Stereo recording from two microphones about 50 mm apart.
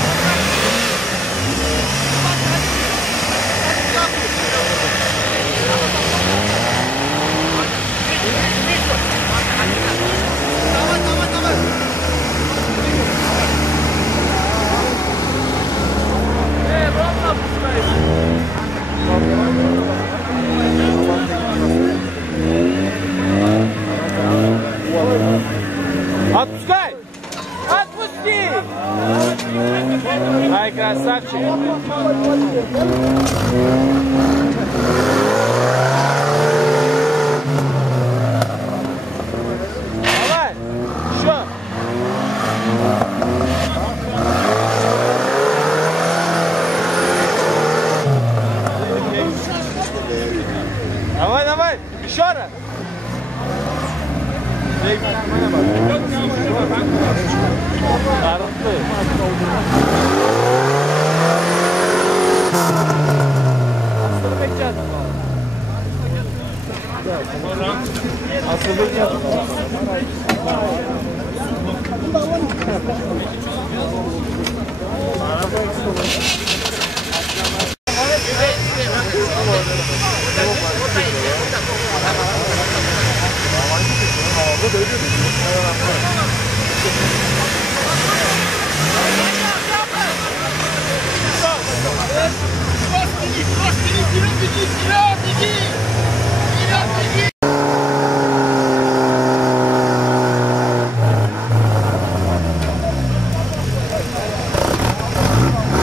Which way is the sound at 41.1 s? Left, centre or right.
Right.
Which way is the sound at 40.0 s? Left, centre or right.
Centre.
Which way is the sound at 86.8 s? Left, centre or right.
Centre.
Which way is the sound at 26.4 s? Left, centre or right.
Right.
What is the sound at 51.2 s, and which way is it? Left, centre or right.
Vehicle, right.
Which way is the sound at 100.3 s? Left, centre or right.
Right.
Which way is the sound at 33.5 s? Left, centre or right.
Right.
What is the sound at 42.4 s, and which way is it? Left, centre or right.
Vehicle, centre.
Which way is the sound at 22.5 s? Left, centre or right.
Right.